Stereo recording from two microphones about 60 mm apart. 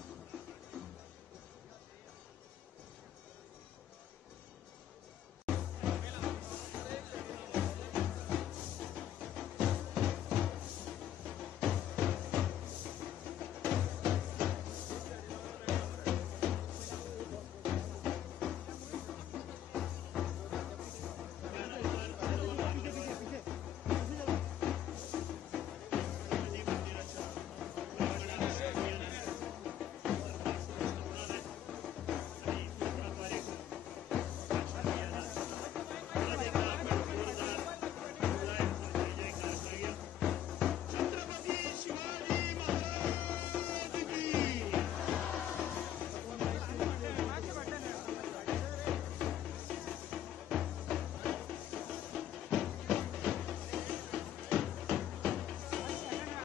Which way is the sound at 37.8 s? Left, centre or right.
Centre.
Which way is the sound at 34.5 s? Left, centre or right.
Centre.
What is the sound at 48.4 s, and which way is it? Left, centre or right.
Music, centre.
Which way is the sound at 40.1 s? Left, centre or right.
Centre.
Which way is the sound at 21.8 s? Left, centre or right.
Centre.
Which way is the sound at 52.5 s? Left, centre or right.
Centre.